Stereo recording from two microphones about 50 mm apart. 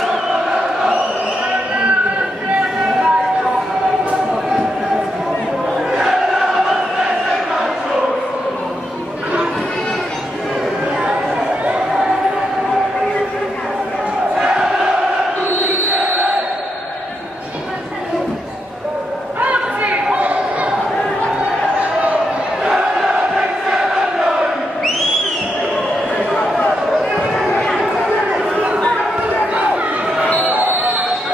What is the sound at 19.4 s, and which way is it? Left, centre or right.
Chatter, right.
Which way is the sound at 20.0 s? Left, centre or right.
Right.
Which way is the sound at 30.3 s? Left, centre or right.
Right.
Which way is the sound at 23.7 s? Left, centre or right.
Centre.